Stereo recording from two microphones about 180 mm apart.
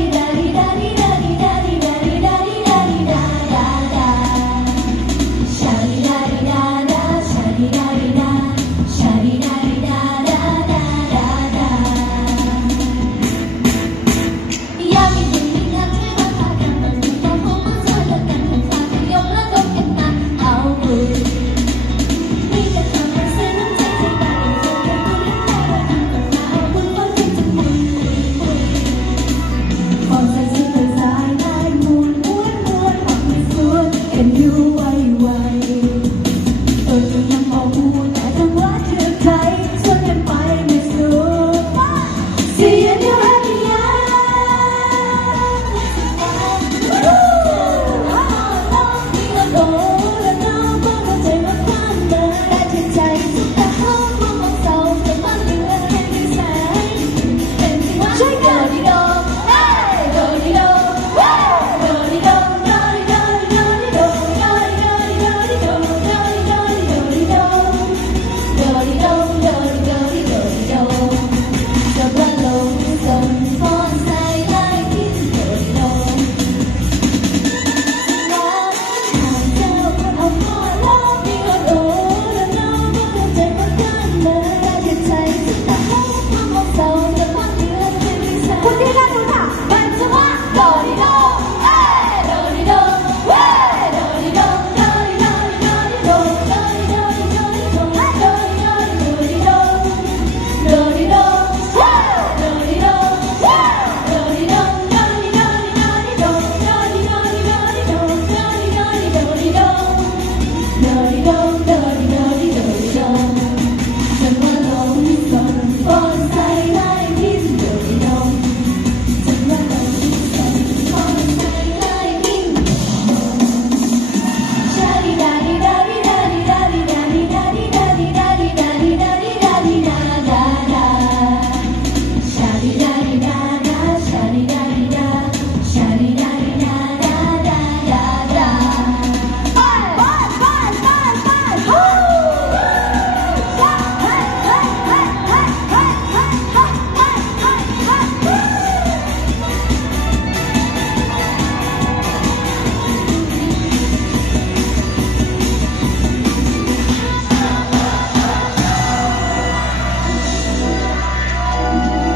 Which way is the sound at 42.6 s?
30° right (ahead or behind).